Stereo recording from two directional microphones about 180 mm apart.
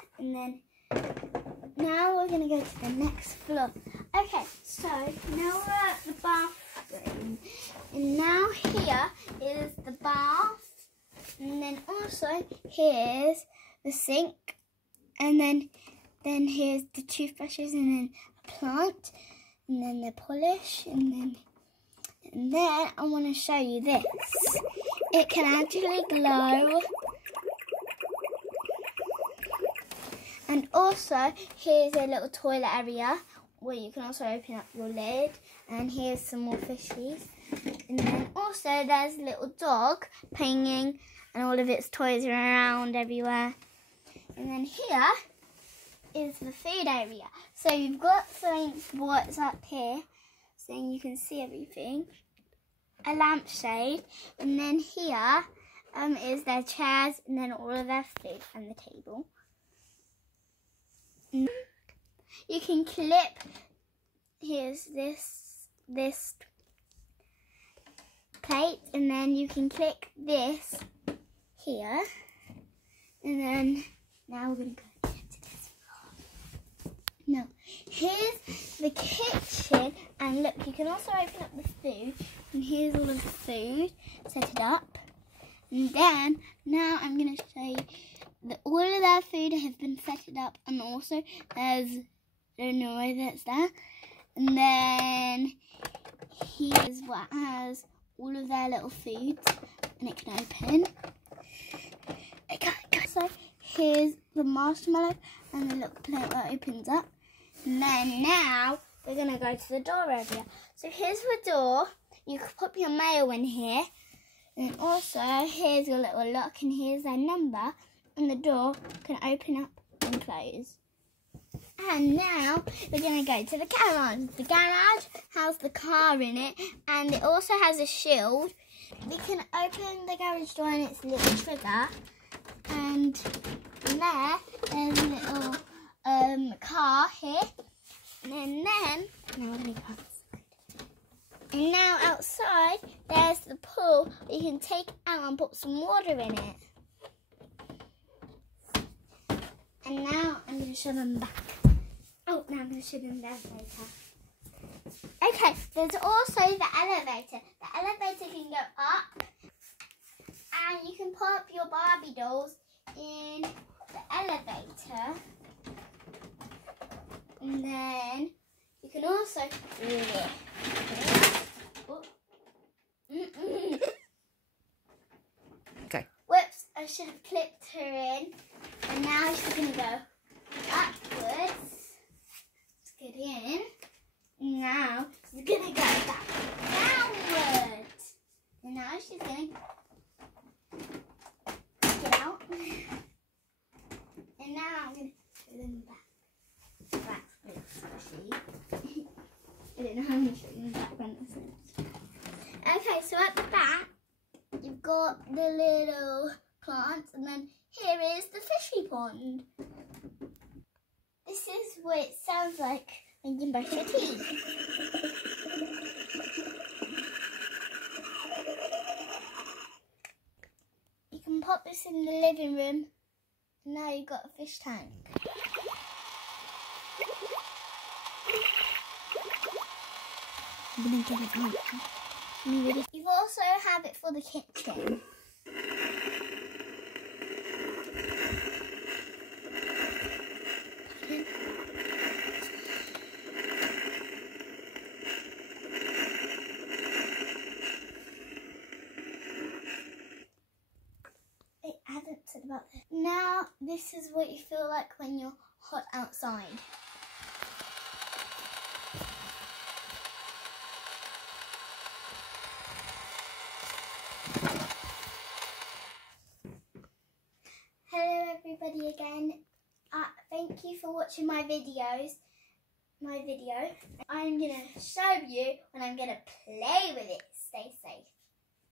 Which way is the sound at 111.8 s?
30° left (ahead or behind).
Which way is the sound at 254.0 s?
15° left (ahead or behind).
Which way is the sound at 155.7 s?
15° left (ahead or behind).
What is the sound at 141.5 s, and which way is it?
A child's voice, 35° left (ahead or behind).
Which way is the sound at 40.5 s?
15° left (ahead or behind).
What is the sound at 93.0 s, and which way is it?
A woman's voice, 5° left (ahead or behind).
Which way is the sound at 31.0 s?
5° right (ahead or behind).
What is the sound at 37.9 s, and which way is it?
A child's voice, 5° right (ahead or behind).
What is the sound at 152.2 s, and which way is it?
A woman's voice, 65° left (ahead or behind).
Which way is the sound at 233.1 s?
45° left (ahead or behind).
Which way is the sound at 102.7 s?
15° left (ahead or behind).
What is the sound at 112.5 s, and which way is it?
A child's voice, 30° left (ahead or behind).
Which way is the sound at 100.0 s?
30° left (ahead or behind).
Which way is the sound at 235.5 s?
10° right (ahead or behind).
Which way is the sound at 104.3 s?
15° left (ahead or behind).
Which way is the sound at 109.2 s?
20° left (ahead or behind).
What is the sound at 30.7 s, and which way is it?
A child's voice, 15° right (ahead or behind).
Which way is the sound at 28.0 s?
30° right (ahead or behind).